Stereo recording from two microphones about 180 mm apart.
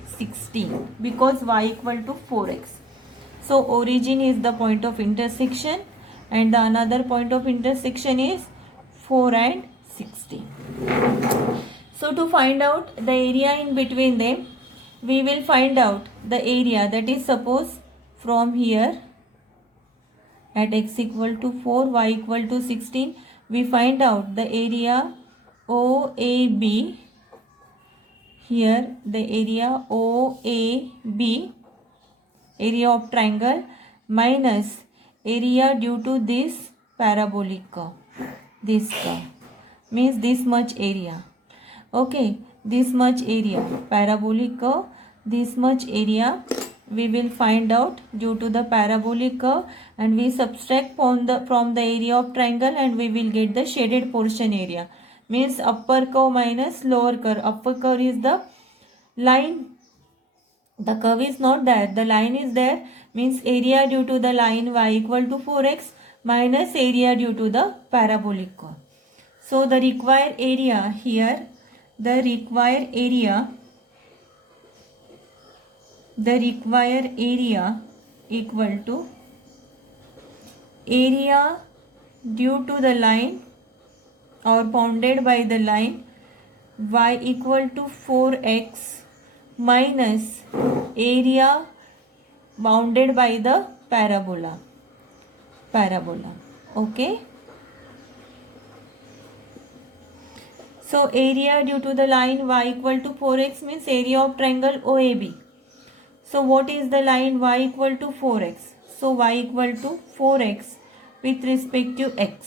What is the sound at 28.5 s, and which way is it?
A woman's voice, 35° right (ahead or behind).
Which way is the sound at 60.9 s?
35° right (ahead or behind).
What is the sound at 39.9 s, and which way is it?
A woman's voice, 35° right (ahead or behind).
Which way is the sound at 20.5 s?
30° right (ahead or behind).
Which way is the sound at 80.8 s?
50° right (ahead or behind).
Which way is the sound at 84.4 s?
50° right (ahead or behind).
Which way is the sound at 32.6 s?
35° right (ahead or behind).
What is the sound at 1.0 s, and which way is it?
A woman's voice, 20° right (ahead or behind).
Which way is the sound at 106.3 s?
40° right (ahead or behind).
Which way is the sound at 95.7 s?
35° right (ahead or behind).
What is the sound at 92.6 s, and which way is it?
A woman's voice, 40° right (ahead or behind).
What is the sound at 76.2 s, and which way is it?
A woman's voice, 55° right (ahead or behind).